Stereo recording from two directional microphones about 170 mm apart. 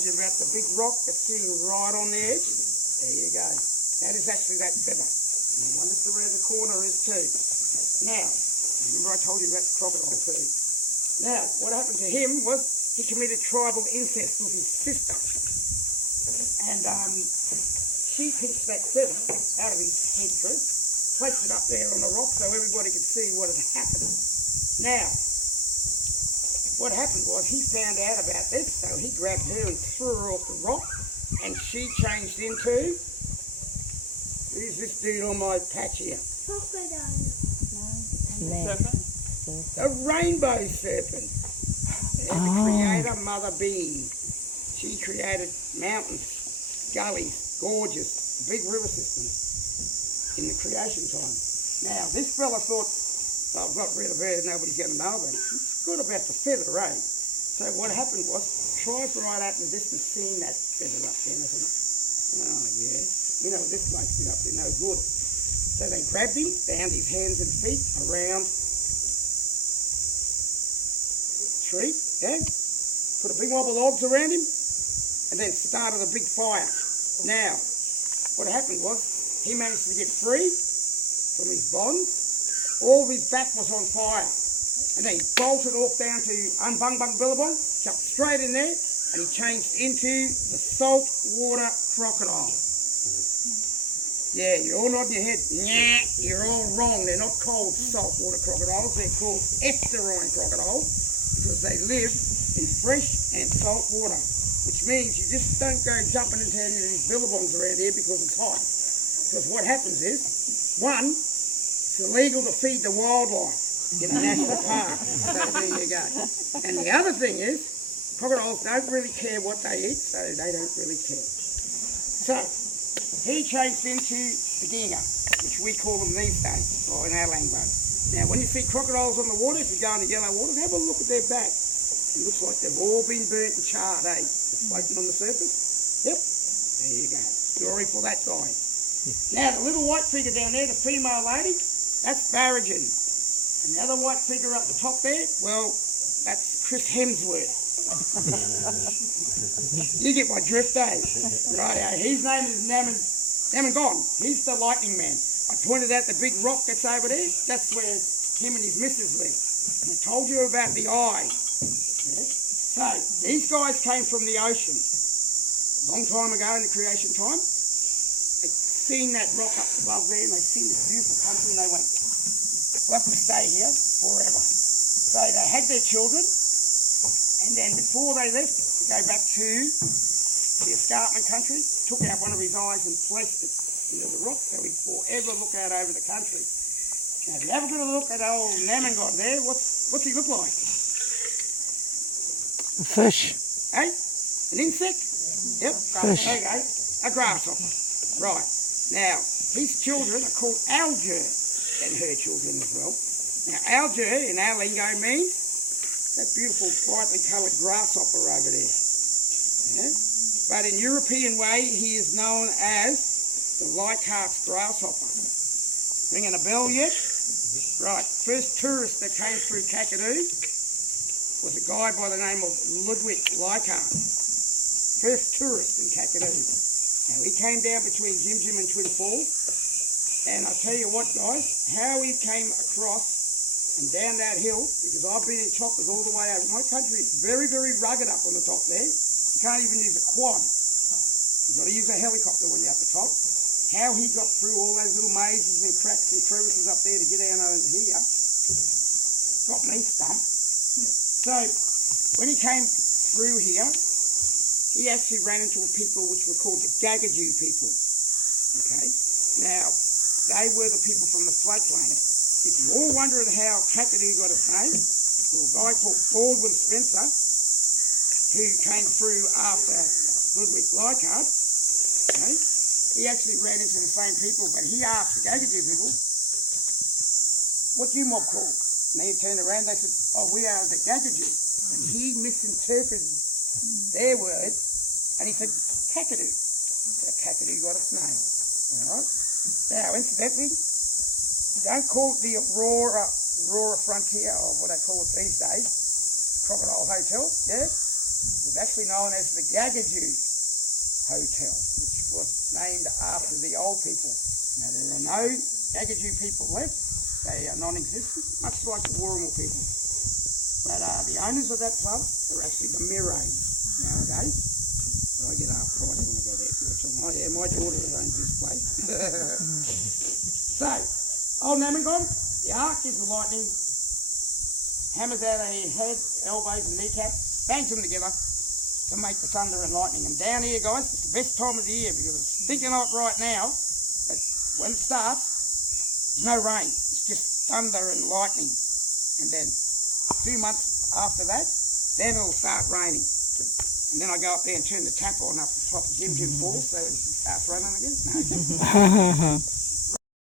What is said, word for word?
About the big rock that's sitting right on the edge. There you go. That is actually that feather. And you wonder where the corner is too. Now, remember I told you about the crocodile too. Now, what happened to him was he committed tribal incest with his sister. And um, she pinched that feather out of his headdress, placed it up there on the rock so everybody could see what had happened. Now, what happened was he found out about this, so he grabbed her and threw her off the rock, and she changed into, who's this dude on my patch here? Crocodile. No. Serpent? A rainbow serpent. There's oh. the creator, Mother Being. She created mountains, gullies, gorges, big river systems in the creation time. Now, this fella thought, oh, I've got rid of her, nobody's going to know about it. Good about the feather, eh? So what happened was, tribes right out in the distance seeing that feather up there, and they thought, oh yeah, you know, this bloke's been up there no good. So they grabbed him, bound his hands and feet around the tree, yeah? Put a big mob of logs around him, and then started a big fire. Now, what happened was, he managed to get free from his bonds. All of his back was on fire. And then he bolted off down to Umbung Billabong, jumped straight in there, and he changed into the saltwater crocodile. Yeah, you're all nodding your head. Nah, you're all wrong. They're not called saltwater crocodiles. They're called estuarine crocodiles because they live in fresh and salt water, which means you just don't go jumping into any of these billabongs around here because it's hot. Because what happens is, one, it's illegal to feed the wildlife in a national park, so there you go. And the other thing is, crocodiles don't really care what they eat, so they don't really care. So, he changed into the dinga, which we call them these days, or in our language. Now, when you see crocodiles on the water, if you go in the yellow waters, have a look at their back. It looks like they've all been burnt and charred, eh? They're floating on the surface. Yep, there you go. Story for that guy. Now, the little white figure down there, the female lady, that's Barragan. And the other white figure up the top there, well, that's Chris Hemsworth. You get my drift, eh? Right, his name is Naman, Namangon. He's the lightning man. I pointed out the big rock that's over there. That's where him and his missus live. And I told you about the eye. Yeah? So, these guys came from the ocean. A long time ago in the creation time. They seen that rock up above there and they seen this beautiful country and they went, we'll have to stay here forever. So they had their children, and then before they left, to go back to the escarpment country, took out one of his eyes and placed it into the rock so he'd forever look out over the country. Now, if you have a good look at old Namangon there, what's, what's he look like? A fish. Hey, an insect? Yep. Fish. Okay, a grasshopper. Right. Now, his children are called Alger, and her children as well. Now, Alger in our lingo means that beautiful, brightly coloured grasshopper over there. Yeah? But in European way, he is known as the Leichhardt's grasshopper. Ringing a bell yet? Right, first tourist that came through Kakadu was a guy by the name of Ludwig Leichhardt. First tourist in Kakadu. Now, he came down between Jim Jim and Twin Falls, and I tell you what, guys, how he came across and down that hill, because I've been in choppers all the way over. My country is very, very rugged up on the top there. You can't even use a quad. You've got to use a helicopter when you're at the top. How he got through all those little mazes and cracks and crevices up there to get down over here got me stumped. So when he came through here, he actually ran into a people which were called the Gagaju people. Okay, now they were the people from the floodplain. If you're all wondering how Kakadu got its name, there was a guy called Baldwin Spencer who came through after Ludwig Leichhardt. Okay, he actually ran into the same people, but he asked the Gagaju people, "What do you mob called?" And they turned around, they said, "Oh, we are the Gagaju." And he misinterpreted their words, and he said, "Kakadu." So Kakadu got its name. All right. Now, incidentally, don't call it the Aurora, Aurora Frontier, or what they call it these days, Crocodile Hotel, yeah? It was actually known as the Gagaju Hotel, which was named after the old people. Now, there are no Gagaju people left. They are non-existent, much like the Warrimal people. But uh, the owners of that club are actually the Mirays nowadays. I get half price when I go there. Oh yeah, my daughter owns this place. So, old Namingon, the arc is the lightning, hammers out a head, elbows and kneecaps, bangs them together to make the thunder and lightning. And down here, guys, it's the best time of the year because it's stinking hot right now, but when it starts, there's no rain. It's just thunder and lightning. And then two months after that, then it'll start raining. And then I go up there and turn the tap on up the top of Jim Jim Falls so it starts running again. No.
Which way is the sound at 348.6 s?
75° left (ahead or behind).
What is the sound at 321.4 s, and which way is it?
Speech, 5° right (ahead or behind).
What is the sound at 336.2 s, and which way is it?
Speech, centre (ahead or behind).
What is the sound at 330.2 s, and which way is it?
Speech, centre (ahead or behind).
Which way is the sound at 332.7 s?
Centre (ahead or behind).